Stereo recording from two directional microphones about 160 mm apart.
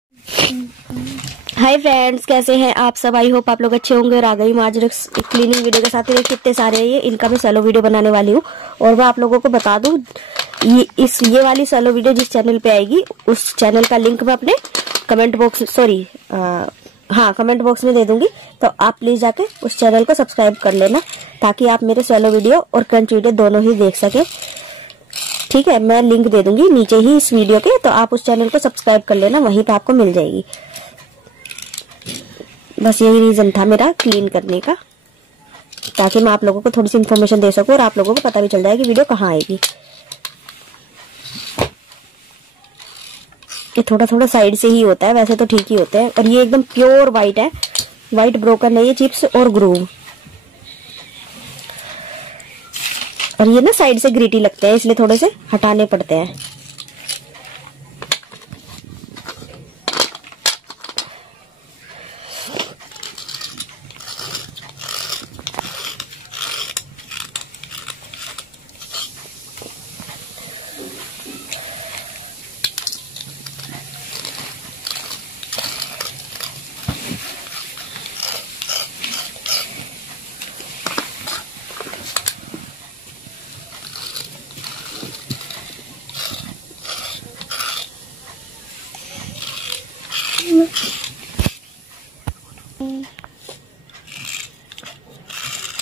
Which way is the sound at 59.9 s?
15° left (ahead or behind).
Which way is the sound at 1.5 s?
40° right (ahead or behind).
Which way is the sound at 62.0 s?
35° right (ahead or behind).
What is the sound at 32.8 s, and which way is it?
Speech, 35° right (ahead or behind).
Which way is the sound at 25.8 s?
35° right (ahead or behind).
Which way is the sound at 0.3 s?
35° right (ahead or behind).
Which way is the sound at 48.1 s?
35° right (ahead or behind).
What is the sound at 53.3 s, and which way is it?
Speech, 35° right (ahead or behind).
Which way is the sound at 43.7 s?
40° right (ahead or behind).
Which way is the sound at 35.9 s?
35° right (ahead or behind).